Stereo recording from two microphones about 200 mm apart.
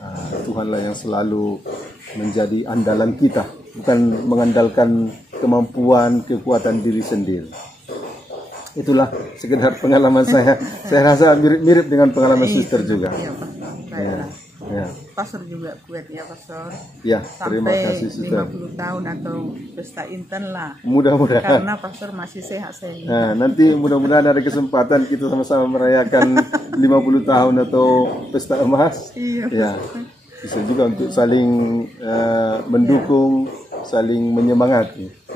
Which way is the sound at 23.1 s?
20° left (ahead or behind).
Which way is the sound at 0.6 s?
20° left (ahead or behind).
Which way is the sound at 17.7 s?
15° right (ahead or behind).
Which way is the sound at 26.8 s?
20° left (ahead or behind).